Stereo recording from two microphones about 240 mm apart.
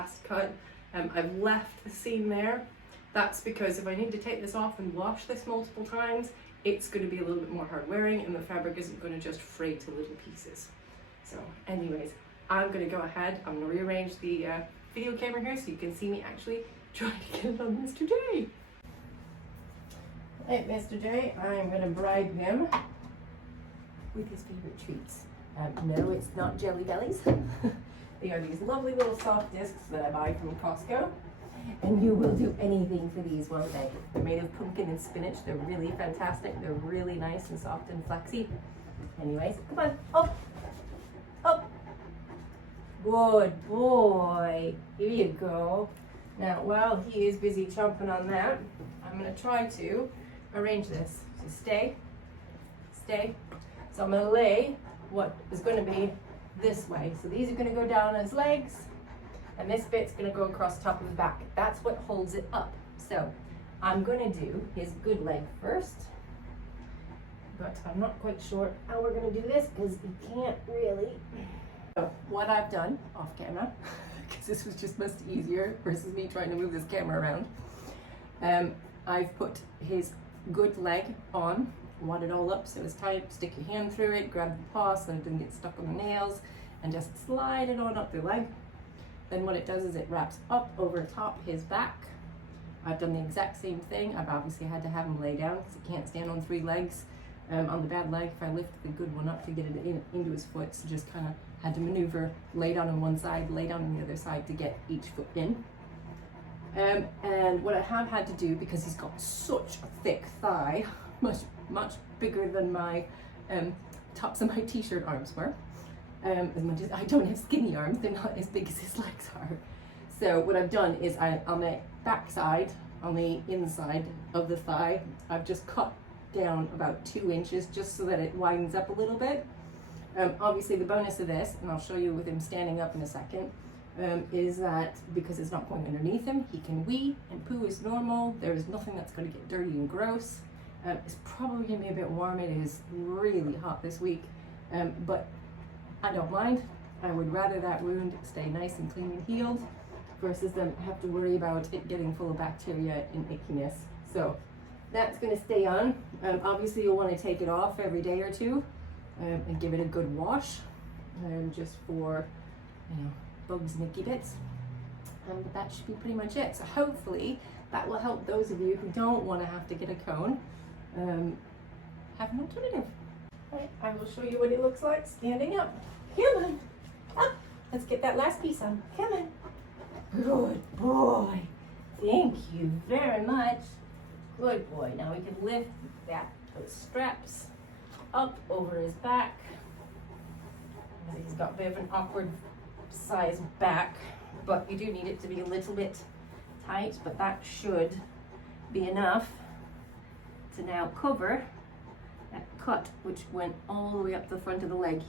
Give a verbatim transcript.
last cut, um, I've left the seam there. That's because if I need to take this off and wash this multiple times, it's going to be a little bit more hard wearing and the fabric isn't going to just fray to little pieces. So anyways, I'm going to go ahead, I'm going to rearrange the uh, video camera here so you can see me actually trying to get it on Mister J. Right, Mister J, I'm going to bribe him with his favorite treats. Um, no, it's not Jelly Bellies. They are these lovely little soft discs that I buy from Costco. And you will do anything for these, won't they? They're made of pumpkin and spinach. They're really fantastic. They're really nice and soft and flexy. Anyways, come on, up, up. Good boy. Here you go. Now, while he is busy chomping on that, I'm going to try to arrange this. So stay, stay. So I'm going to lay what is going to be this way. So these are going to go down as legs, and this bit's going to go across the top of the back. That's what holds it up. So I'm going to do his good leg first, but I'm not quite sure how we're going to do this because he can't really. So what I've done off camera, because this was just much easier versus me trying to move this camera around, um, I've put his good leg on, wad it all up so it's tight, stick your hand through it, grab the paw so it doesn't get stuck on the nails, and just slide it on up the leg. Then what it does is it wraps up over top his back. I've done the exact same thing. I've obviously had to have him lay down because he can't stand on three legs. Um, on the bad leg, if I lift the good one up to get it in, into his foot, so just kind of had to maneuver, lay down on one side, lay down on the other side to get each foot in. Um, and what I have had to do, because he's got such a thick thigh, much, much bigger than my um, tops of my t-shirt arms were, um, as much as I don't have skinny arms, they're not as big as his legs are. So what I've done is I, on the back side, on the inside of the thigh, I've just cut down about two inches just so that it widens up a little bit. Um, obviously the bonus of this, and I'll show you with him standing up in a second, um, is that because it's not going underneath him, he can wee and poo as normal. There is nothing that's going to get dirty and gross. Um, it's probably going to be a bit warm. It is really hot this week, um, but I don't mind. I would rather that wound stay nice and clean and healed versus them have to worry about it getting full of bacteria and ickiness. So that's going to stay on. Um, obviously you'll want to take it off every day or two um, and give it a good wash, um, just for, you know, bugs and icky bits. Um, but that should be pretty much it. So hopefully that will help those of you who don't want to have to get a cone um, have an alternative. Right, I will show you what it looks like standing up. Come on, up. Let's get that last piece on. Come on. Good boy. Thank you very much. Good boy. Now we can lift that, those straps up over his back. He's got a bit of an awkward size back, but you do need it to be a little bit tight, but that should be enough to now cover that cut which went all the way up the front of the leg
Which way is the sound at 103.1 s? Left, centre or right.
Centre.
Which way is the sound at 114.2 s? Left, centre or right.
Centre.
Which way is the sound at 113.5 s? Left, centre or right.
Centre.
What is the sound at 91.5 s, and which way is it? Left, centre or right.
A woman's voice, centre.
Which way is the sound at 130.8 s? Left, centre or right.
Centre.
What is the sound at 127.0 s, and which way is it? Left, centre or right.
A woman's voice, centre.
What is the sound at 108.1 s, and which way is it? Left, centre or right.
A woman's voice, centre.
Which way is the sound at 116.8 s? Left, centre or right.
Centre.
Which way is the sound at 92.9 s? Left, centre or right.
Centre.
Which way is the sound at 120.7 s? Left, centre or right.
Centre.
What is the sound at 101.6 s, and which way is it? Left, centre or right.
A woman's voice, centre.